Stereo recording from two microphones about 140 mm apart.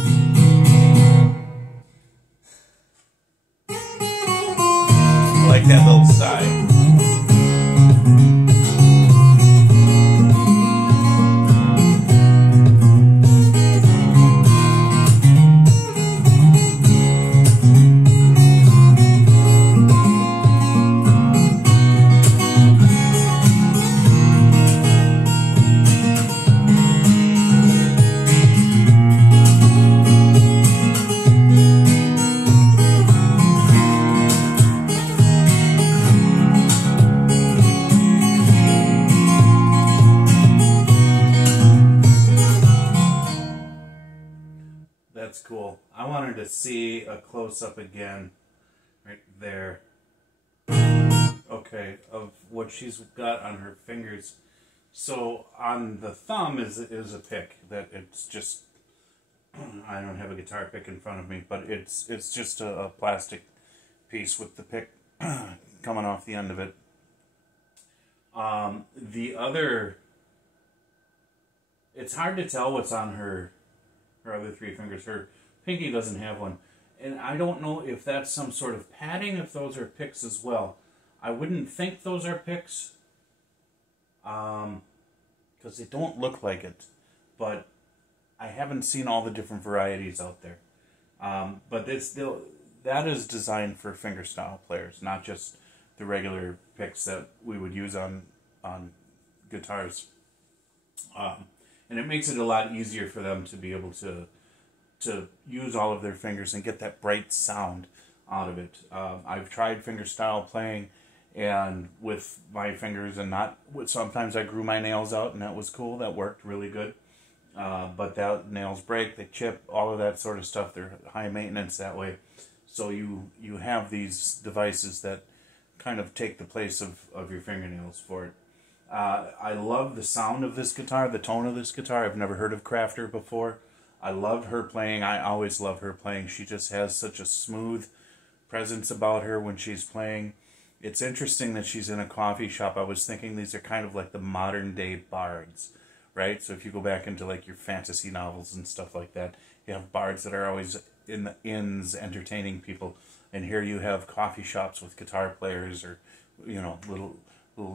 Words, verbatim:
I like that little sigh. That's cool. I wanted to see a close-up again right there. Okay, of what she's got on her fingers. So on the thumb is is a pick that it's just, I don't have a guitar pick in front of me, but it's it's just a, a plastic piece with the pick coming off the end of it. Um, the other, it's hard to tell what's on her her other three fingers. Her pinky doesn't have one. And I don't know if that's some sort of padding, if those are picks as well. I wouldn't think those are picks, um, because they don't look like it. But I haven't seen all the different varieties out there. Um, but it's still, that is designed for fingerstyle players, not just the regular picks that we would use on, on guitars. Um, And it makes it a lot easier for them to be able to to use all of their fingers and get that bright sound out of it. Uh, I've tried fingerstyle playing and with my fingers and not. Sometimes I grew my nails out and that was cool. That worked really good. Uh, but that nails break, they chip, all of that sort of stuff. They're high maintenance that way. So you you have these devices that kind of take the place of, of your fingernails for it. Uh, I love the sound of this guitar, the tone of this guitar. I've never heard of Crafter before. I love her playing. I always love her playing. She just has such a smooth presence about her when she's playing. It's interesting that she's in a coffee shop. I was thinking these are kind of like the modern day bards, right? So if you go back into like your fantasy novels and stuff like that, you have bards that are always in the inns entertaining people. And here you have coffee shops with guitar players or, you know, little...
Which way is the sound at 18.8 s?
20° right (ahead or behind).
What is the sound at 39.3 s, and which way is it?
Music, 20° right (ahead or behind).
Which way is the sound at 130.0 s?
15° left (ahead or behind).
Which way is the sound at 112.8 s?
15° left (ahead or behind).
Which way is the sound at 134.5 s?
15° left (ahead or behind).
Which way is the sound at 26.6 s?
15° right (ahead or behind).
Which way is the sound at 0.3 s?
20° right (ahead or behind).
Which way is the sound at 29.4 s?
15° right (ahead or behind).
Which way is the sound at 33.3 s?
20° right (ahead or behind).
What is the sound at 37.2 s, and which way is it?
Music, 15° right (ahead or behind).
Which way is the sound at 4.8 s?
15° right (ahead or behind).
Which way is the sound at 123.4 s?
15° left (ahead or behind).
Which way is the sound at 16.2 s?
20° right (ahead or behind).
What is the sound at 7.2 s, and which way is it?
Music, 20° right (ahead or behind).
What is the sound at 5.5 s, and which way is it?
Music, 20° left (ahead or behind).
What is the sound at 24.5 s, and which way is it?
Music, 20° right (ahead or behind).